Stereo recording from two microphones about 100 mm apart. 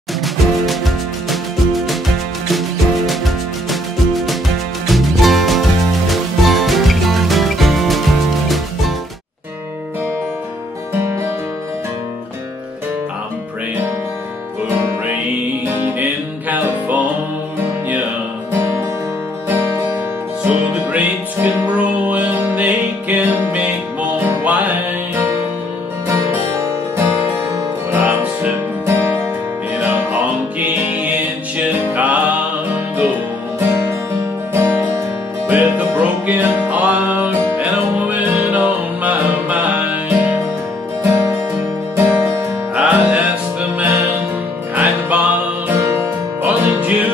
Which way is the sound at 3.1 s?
Centre (ahead or behind).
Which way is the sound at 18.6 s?
30° right (ahead or behind).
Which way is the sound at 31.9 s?
15° right (ahead or behind).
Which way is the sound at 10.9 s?
25° right (ahead or behind).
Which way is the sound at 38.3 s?
15° right (ahead or behind).